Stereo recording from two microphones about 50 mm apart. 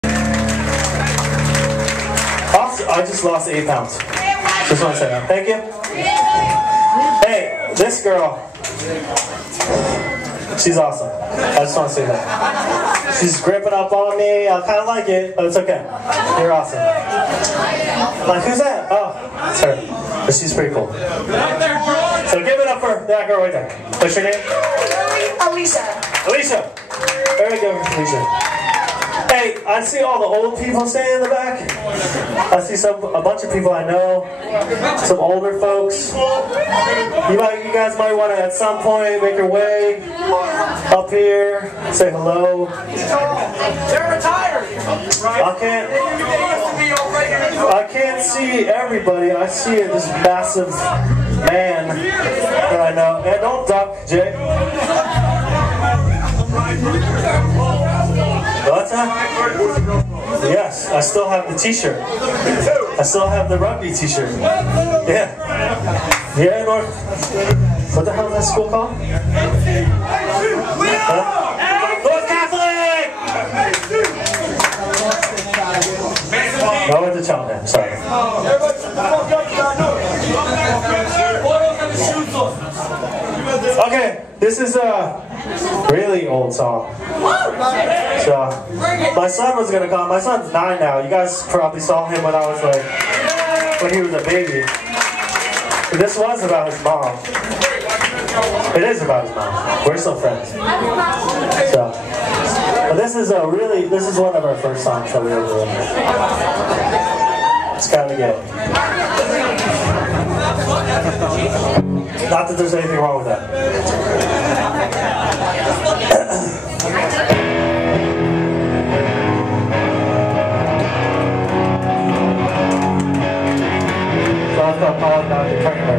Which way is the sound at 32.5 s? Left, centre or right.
Right.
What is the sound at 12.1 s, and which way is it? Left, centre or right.
Speech, centre.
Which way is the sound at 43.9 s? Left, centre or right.
Centre.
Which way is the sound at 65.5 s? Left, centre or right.
Right.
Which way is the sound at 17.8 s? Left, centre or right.
Right.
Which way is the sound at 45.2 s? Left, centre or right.
Centre.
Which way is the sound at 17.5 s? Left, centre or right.
Right.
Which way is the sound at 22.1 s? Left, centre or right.
Right.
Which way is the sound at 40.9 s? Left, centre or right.
Right.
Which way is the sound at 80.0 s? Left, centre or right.
Centre.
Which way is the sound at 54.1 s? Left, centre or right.
Centre.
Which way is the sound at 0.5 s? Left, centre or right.
Centre.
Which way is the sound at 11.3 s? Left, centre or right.
Centre.